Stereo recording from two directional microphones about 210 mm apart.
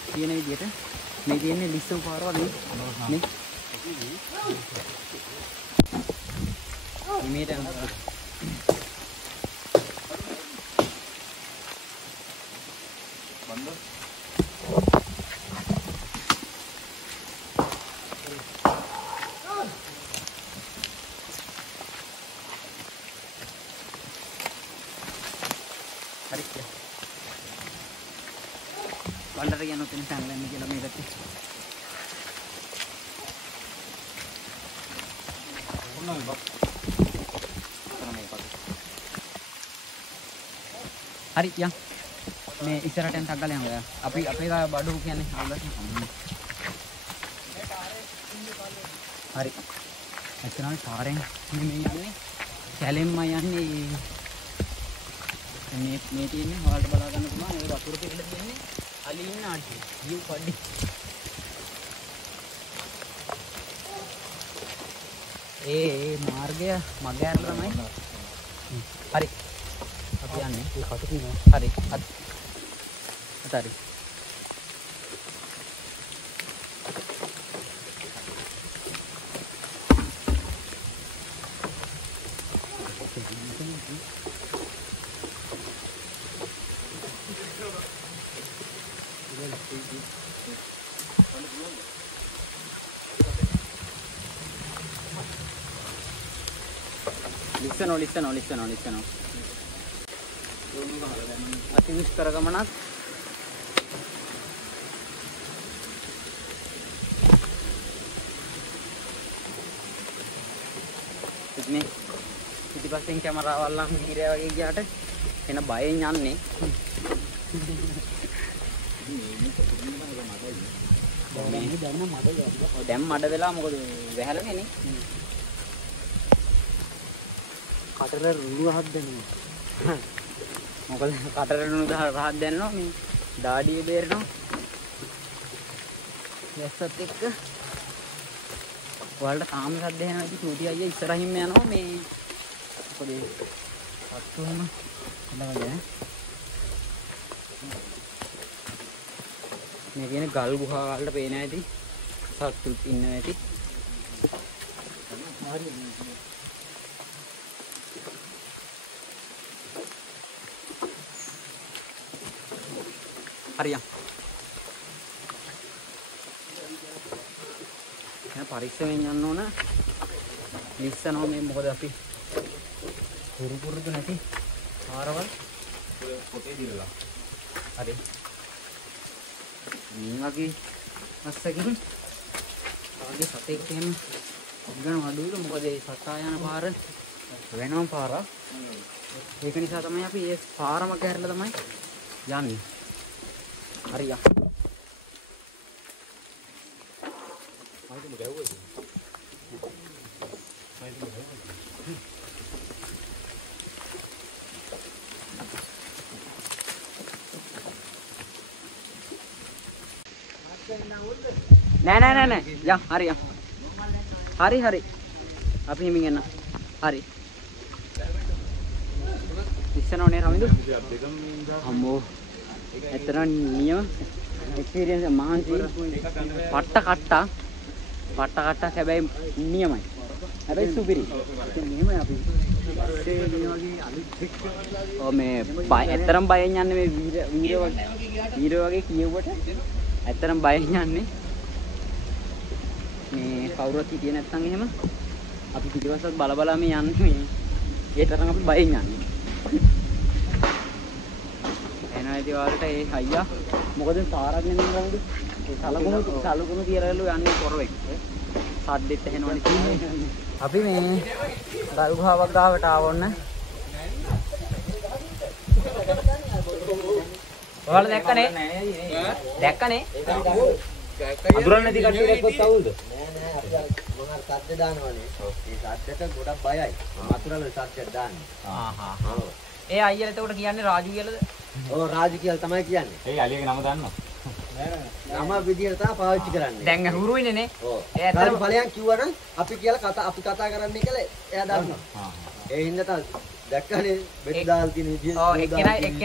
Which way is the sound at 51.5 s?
Centre (ahead or behind).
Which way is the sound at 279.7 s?
Centre (ahead or behind).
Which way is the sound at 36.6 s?
15° left (ahead or behind).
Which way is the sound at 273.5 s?
35° left (ahead or behind).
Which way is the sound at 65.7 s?
Centre (ahead or behind).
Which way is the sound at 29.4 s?
Centre (ahead or behind).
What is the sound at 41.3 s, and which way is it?
Speech, centre (ahead or behind).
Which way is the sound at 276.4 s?
5° left (ahead or behind).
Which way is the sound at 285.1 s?
Centre (ahead or behind).